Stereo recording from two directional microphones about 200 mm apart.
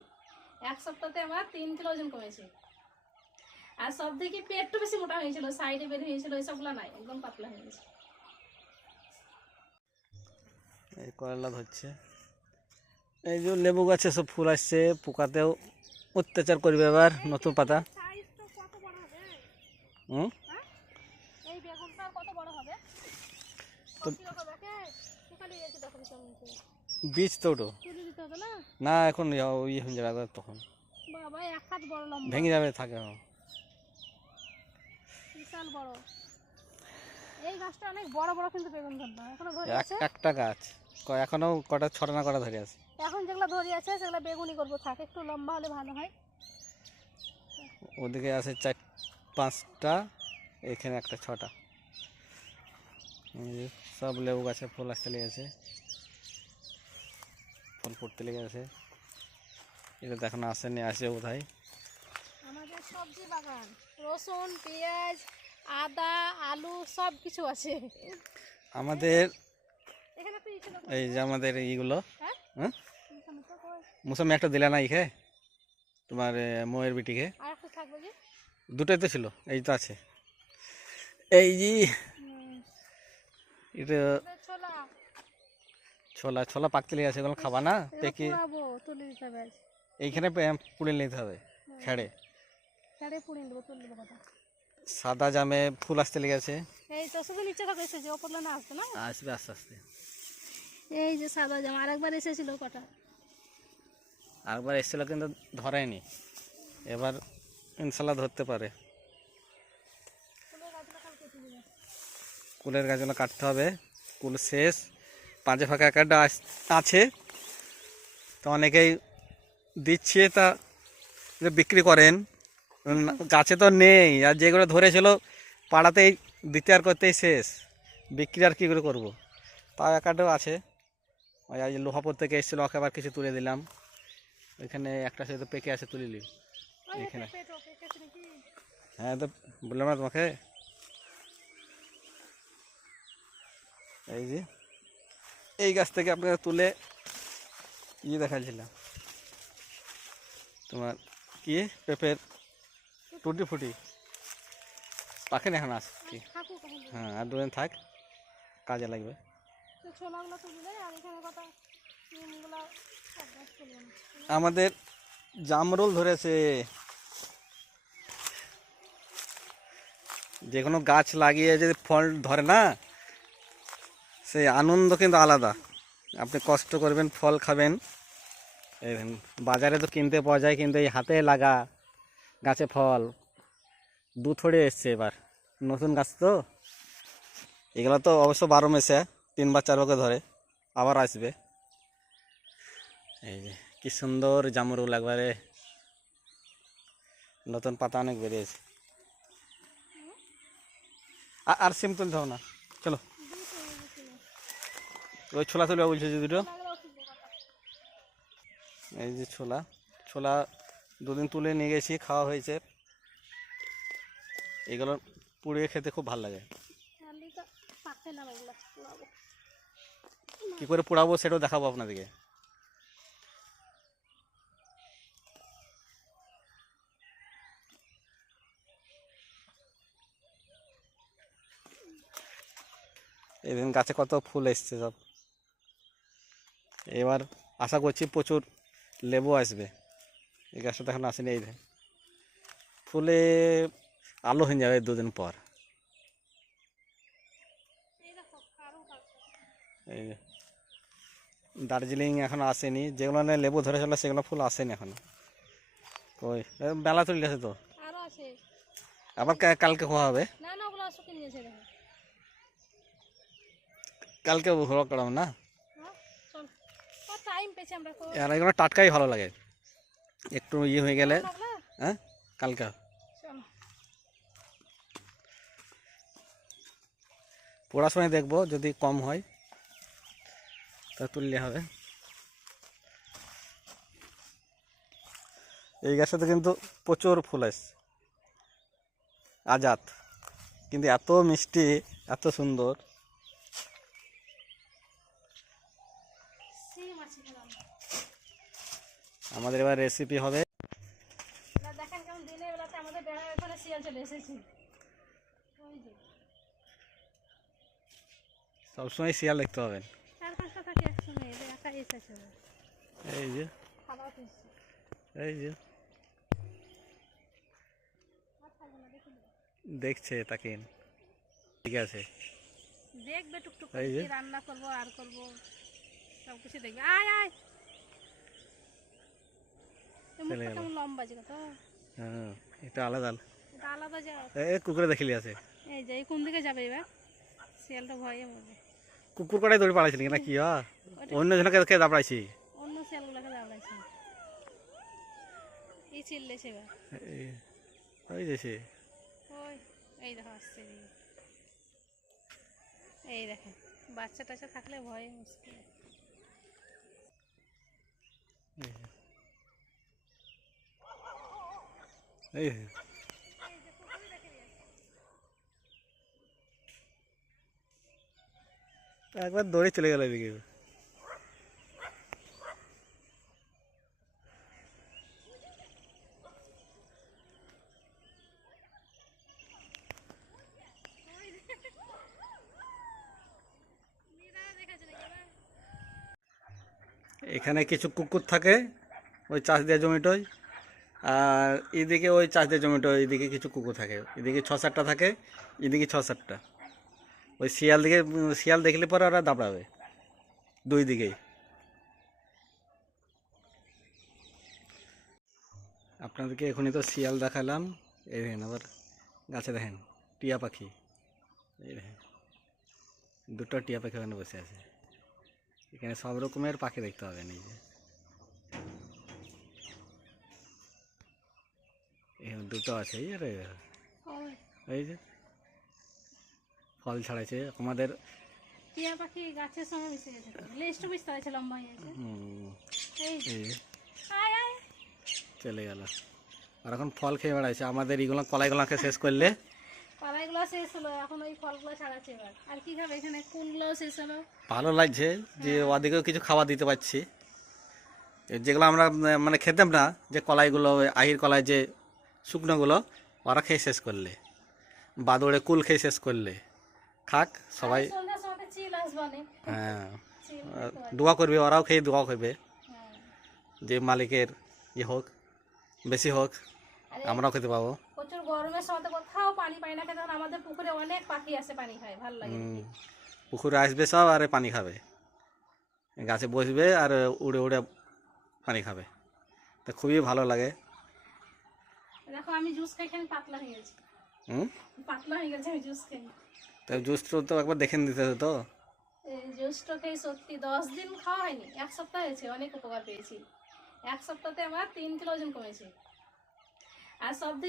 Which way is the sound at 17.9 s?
30° left (ahead or behind).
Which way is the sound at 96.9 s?
45° left (ahead or behind).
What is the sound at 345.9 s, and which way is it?
A woman's voice, 45° left (ahead or behind).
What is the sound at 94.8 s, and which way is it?
Speech, 10° left (ahead or behind).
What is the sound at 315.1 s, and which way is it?
Speech, 5° left (ahead or behind).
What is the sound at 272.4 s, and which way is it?
Speech, 25° left (ahead or behind).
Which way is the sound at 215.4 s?
5° left (ahead or behind).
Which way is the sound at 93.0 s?
50° left (ahead or behind).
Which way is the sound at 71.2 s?
10° left (ahead or behind).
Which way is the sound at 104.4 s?
5° left (ahead or behind).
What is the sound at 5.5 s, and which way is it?
A woman's voice, 20° left (ahead or behind).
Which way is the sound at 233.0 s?
10° left (ahead or behind).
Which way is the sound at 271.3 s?
Centre (ahead or behind).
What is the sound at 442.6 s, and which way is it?
Speech, 65° left (ahead or behind).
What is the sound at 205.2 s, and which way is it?
Speech, 5° left (ahead or behind).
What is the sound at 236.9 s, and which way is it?
A man's voice, centre (ahead or behind).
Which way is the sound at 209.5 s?
10° left (ahead or behind).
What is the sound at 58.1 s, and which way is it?
Speech, 5° left (ahead or behind).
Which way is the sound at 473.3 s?
10° left (ahead or behind).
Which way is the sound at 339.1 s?
10° left (ahead or behind).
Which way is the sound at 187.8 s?
10° left (ahead or behind).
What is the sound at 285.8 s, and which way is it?
Speech, 20° left (ahead or behind).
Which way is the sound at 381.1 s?
45° left (ahead or behind).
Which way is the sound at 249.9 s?
Centre (ahead or behind).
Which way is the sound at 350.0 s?
20° left (ahead or behind).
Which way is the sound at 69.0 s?
15° left (ahead or behind).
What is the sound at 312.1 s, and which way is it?
Speech, 50° left (ahead or behind).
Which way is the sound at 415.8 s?
5° left (ahead or behind).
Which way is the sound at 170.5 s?
5° left (ahead or behind).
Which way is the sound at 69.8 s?
35° right (ahead or behind).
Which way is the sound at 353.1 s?
30° left (ahead or behind).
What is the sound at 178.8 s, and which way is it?
Speech, 5° left (ahead or behind).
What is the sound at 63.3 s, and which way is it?
Speech, 30° left (ahead or behind).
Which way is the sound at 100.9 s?
45° left (ahead or behind).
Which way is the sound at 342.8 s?
60° left (ahead or behind).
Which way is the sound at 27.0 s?
10° left (ahead or behind).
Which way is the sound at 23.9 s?
5° left (ahead or behind).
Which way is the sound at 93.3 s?
30° left (ahead or behind).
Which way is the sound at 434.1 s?
60° left (ahead or behind).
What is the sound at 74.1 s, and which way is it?
Speech, centre (ahead or behind).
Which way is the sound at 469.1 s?
10° right (ahead or behind).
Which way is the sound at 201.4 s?
10° left (ahead or behind).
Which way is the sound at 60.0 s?
10° left (ahead or behind).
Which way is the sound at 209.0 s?
10° left (ahead or behind).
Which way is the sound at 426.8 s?
Centre (ahead or behind).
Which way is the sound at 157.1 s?
10° left (ahead or behind).